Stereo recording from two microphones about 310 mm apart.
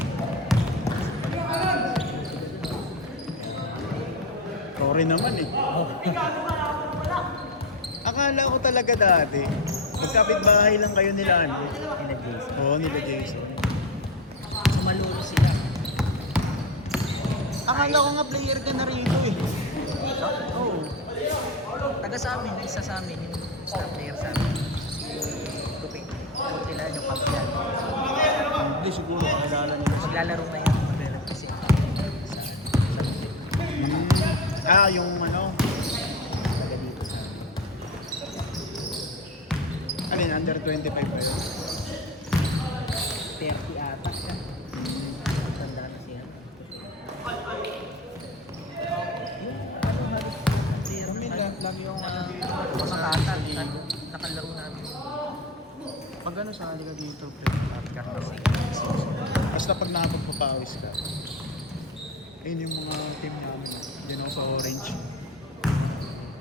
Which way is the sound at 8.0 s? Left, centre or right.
Left.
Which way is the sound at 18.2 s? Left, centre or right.
Centre.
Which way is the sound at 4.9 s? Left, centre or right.
Left.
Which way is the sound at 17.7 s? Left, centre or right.
Centre.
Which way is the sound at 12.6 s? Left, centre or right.
Left.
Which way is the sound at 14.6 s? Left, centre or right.
Centre.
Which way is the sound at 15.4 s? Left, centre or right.
Centre.